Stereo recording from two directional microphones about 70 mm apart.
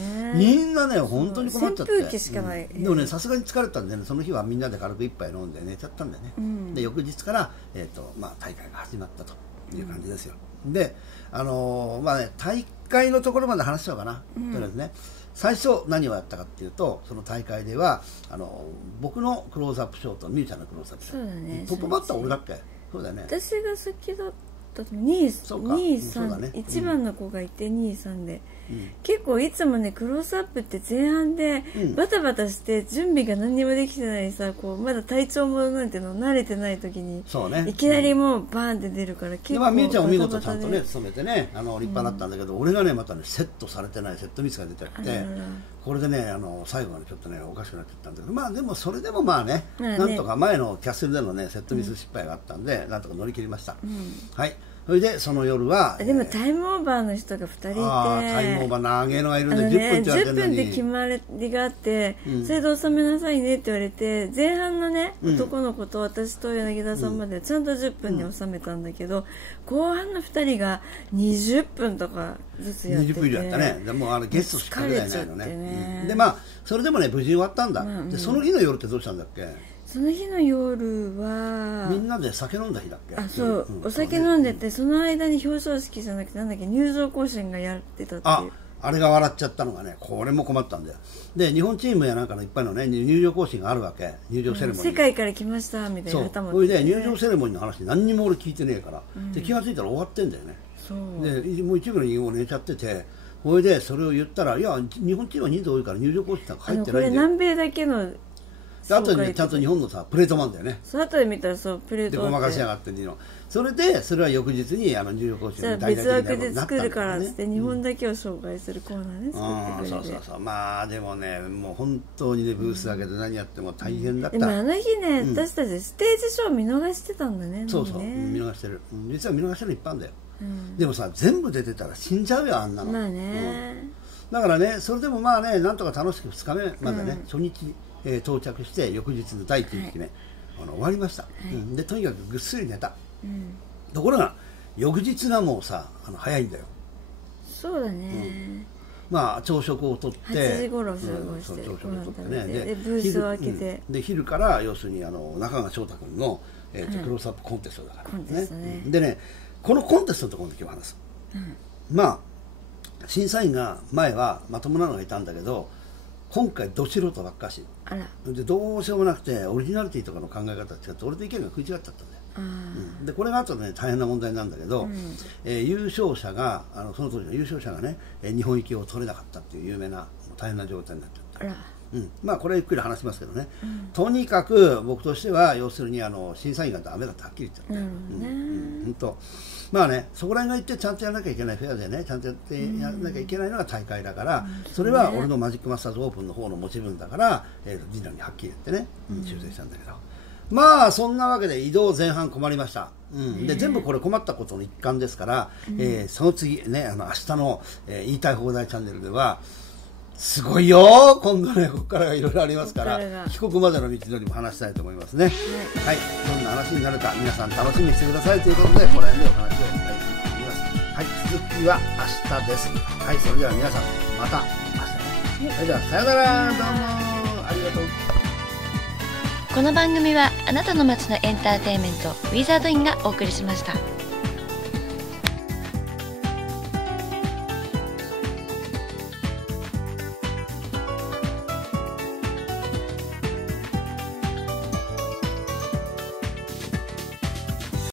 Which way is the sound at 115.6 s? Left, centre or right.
Right.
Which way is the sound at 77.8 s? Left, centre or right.
Right.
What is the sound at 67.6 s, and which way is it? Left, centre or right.
Speech, right.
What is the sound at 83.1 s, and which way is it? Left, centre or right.
Speech, right.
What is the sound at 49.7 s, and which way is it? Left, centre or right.
A woman's voice, right.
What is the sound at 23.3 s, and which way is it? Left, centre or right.
A woman's voice, right.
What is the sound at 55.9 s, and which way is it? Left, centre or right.
A woman's voice, right.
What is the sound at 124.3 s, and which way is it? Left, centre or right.
A woman's voice, right.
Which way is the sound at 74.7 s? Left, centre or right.
Right.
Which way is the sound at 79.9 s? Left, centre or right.
Right.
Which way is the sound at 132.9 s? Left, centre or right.
Right.